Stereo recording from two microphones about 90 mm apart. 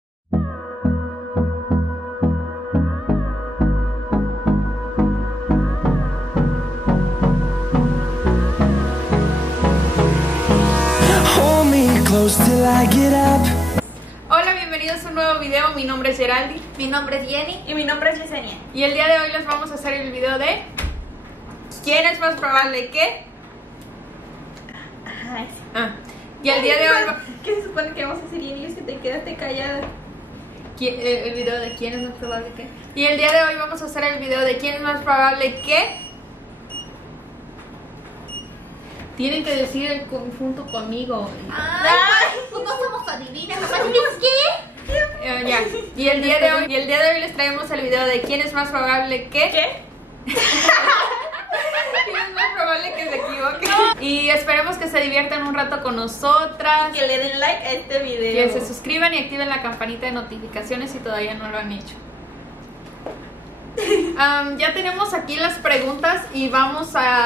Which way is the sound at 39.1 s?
15° left (ahead or behind).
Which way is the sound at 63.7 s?
15° left (ahead or behind).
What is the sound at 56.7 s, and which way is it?
A woman's voice, 20° left (ahead or behind).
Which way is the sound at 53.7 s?
20° right (ahead or behind).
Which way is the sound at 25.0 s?
15° left (ahead or behind).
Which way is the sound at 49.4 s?
20° left (ahead or behind).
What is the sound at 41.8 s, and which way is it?
Laughter, 20° left (ahead or behind).